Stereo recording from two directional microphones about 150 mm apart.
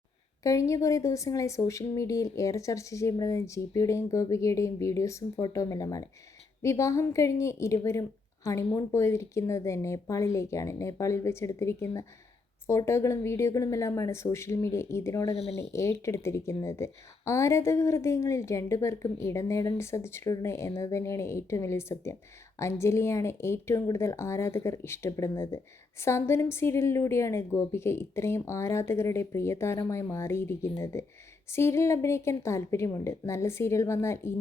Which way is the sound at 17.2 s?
20° left (ahead or behind).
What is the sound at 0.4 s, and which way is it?
Speech, 20° left (ahead or behind).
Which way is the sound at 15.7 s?
20° left (ahead or behind).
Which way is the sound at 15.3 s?
40° left (ahead or behind).